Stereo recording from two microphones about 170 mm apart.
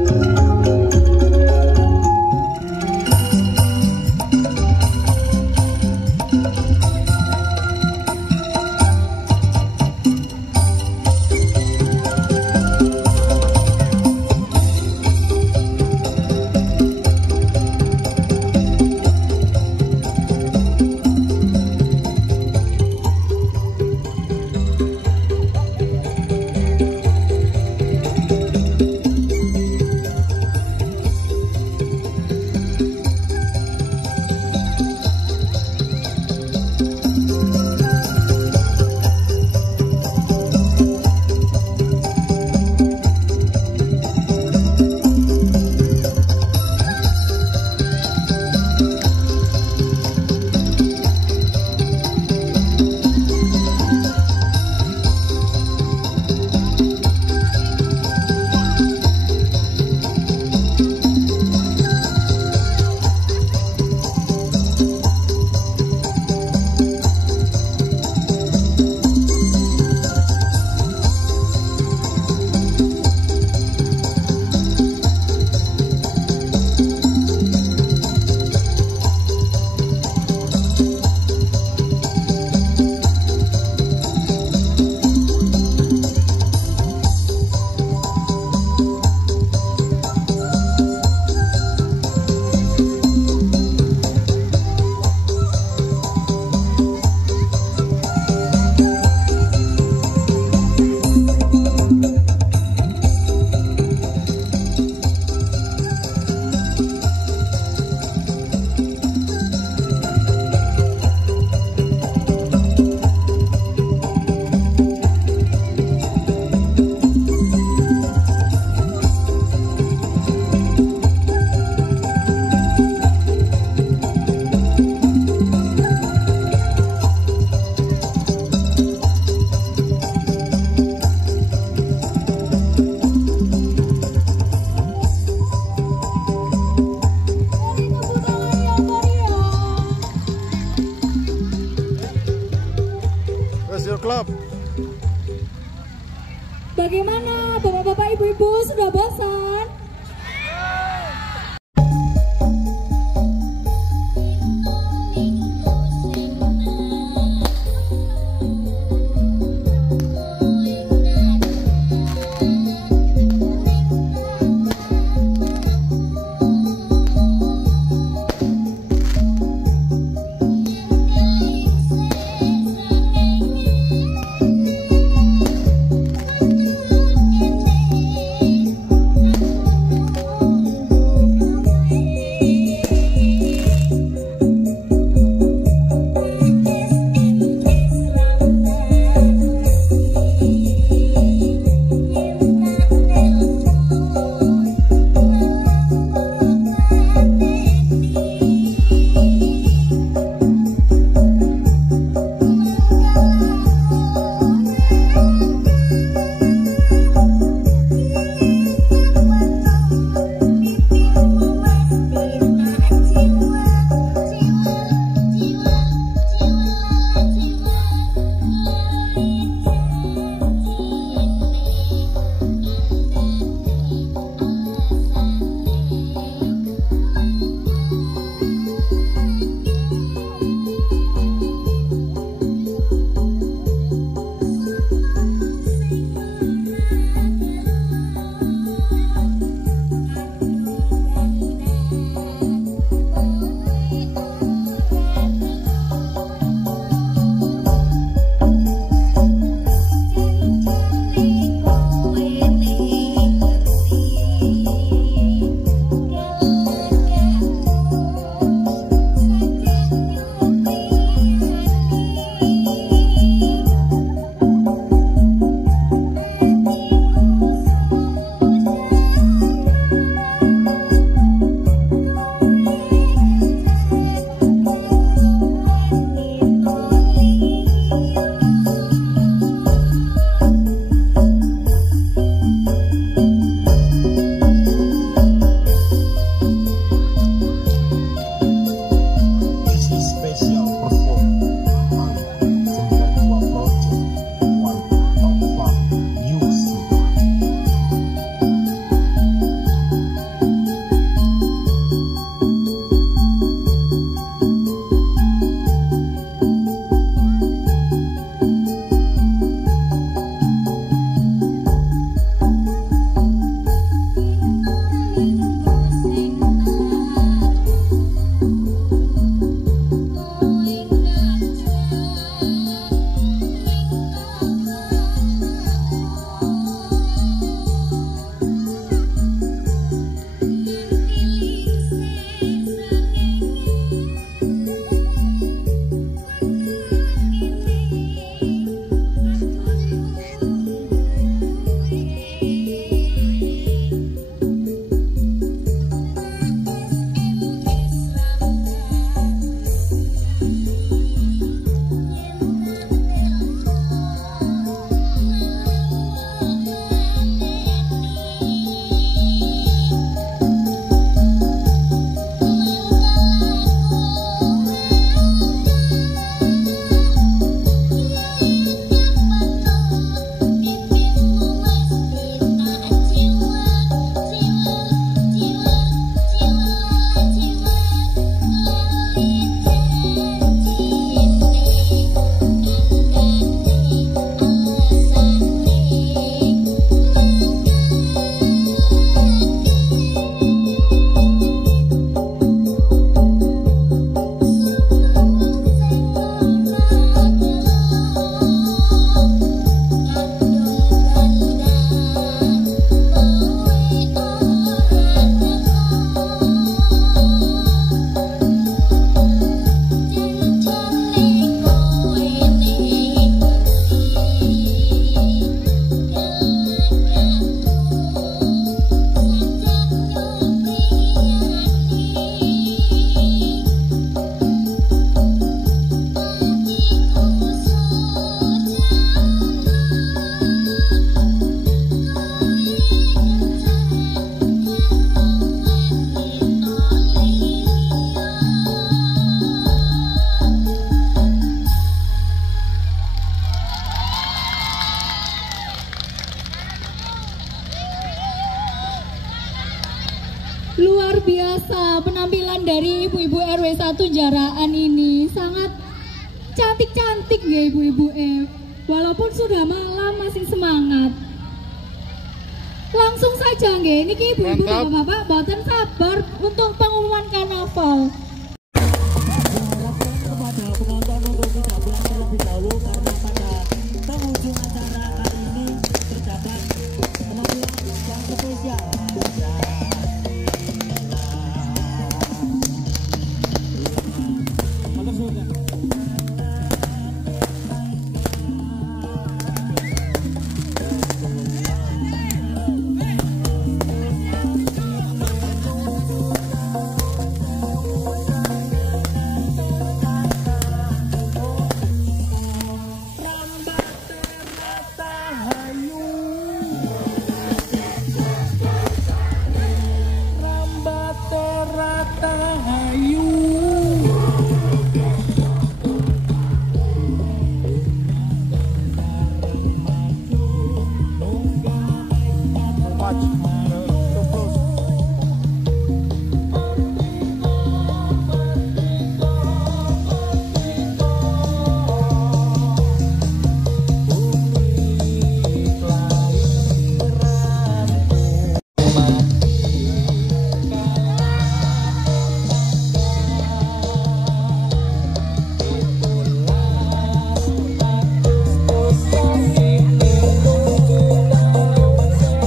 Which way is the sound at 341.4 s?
50° right (ahead or behind).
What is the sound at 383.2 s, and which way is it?
Music, 25° right (ahead or behind).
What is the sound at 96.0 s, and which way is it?
Music, 30° right (ahead or behind).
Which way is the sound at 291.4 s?
30° right (ahead or behind).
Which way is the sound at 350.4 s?
90° right.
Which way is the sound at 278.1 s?
35° right (ahead or behind).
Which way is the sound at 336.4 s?
50° right (ahead or behind).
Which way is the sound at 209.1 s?
20° right (ahead or behind).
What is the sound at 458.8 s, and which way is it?
Speech, 90° right.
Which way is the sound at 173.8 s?
70° right (ahead or behind).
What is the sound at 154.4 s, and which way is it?
Music, 30° right (ahead or behind).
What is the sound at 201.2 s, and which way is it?
Music, 30° right (ahead or behind).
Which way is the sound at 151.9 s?
30° right (ahead or behind).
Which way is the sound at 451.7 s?
90° right.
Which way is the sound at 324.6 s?
35° right (ahead or behind).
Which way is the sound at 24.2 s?
75° right (ahead or behind).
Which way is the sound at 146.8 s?
70° right (ahead or behind).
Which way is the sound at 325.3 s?
15° right (ahead or behind).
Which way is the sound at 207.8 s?
20° right (ahead or behind).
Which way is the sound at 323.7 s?
20° right (ahead or behind).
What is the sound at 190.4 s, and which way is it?
Music, 75° right (ahead or behind).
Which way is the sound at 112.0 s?
25° right (ahead or behind).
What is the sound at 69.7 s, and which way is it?
Music, 30° right (ahead or behind).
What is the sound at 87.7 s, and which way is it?
Music, 30° right (ahead or behind).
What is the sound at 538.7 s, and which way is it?
Music, 25° right (ahead or behind).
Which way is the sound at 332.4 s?
90° right.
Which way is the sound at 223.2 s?
25° right (ahead or behind).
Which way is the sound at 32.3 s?
90° right.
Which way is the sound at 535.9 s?
25° right (ahead or behind).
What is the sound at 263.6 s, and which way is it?
Music, 35° right (ahead or behind).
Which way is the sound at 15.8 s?
25° right (ahead or behind).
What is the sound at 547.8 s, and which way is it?
Music, 30° right (ahead or behind).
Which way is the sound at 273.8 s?
40° right (ahead or behind).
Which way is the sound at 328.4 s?
90° right.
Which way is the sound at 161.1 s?
25° right (ahead or behind).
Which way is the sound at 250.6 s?
15° right (ahead or behind).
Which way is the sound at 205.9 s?
45° right (ahead or behind).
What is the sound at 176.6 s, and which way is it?
Music, 70° right (ahead or behind).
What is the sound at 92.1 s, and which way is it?
Music, 35° right (ahead or behind).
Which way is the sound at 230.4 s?
65° right (ahead or behind).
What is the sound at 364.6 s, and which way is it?
Music, 20° right (ahead or behind).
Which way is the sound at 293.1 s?
60° right (ahead or behind).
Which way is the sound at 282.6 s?
25° right (ahead or behind).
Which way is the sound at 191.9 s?
40° right (ahead or behind).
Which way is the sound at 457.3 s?
90° right.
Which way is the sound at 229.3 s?
60° right (ahead or behind).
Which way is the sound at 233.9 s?
65° right (ahead or behind).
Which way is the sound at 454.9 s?
80° right.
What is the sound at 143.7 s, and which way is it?
Music, 10° left (ahead or behind).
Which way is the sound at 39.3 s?
50° right (ahead or behind).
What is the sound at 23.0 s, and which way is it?
Music, 45° right (ahead or behind).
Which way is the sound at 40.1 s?
25° right (ahead or behind).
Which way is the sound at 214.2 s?
50° right (ahead or behind).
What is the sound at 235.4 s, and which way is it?
Music, 90° right.